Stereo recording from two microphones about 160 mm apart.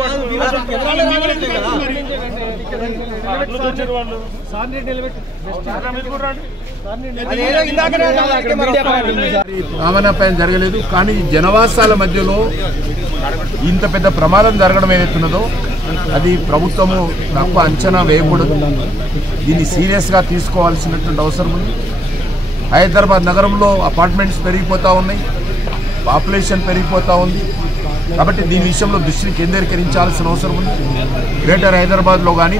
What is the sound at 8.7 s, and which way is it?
Speech, 75° right (ahead or behind).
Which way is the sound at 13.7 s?
20° right (ahead or behind).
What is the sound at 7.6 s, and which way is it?
Speech, 55° right (ahead or behind).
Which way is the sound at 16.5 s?
25° right (ahead or behind).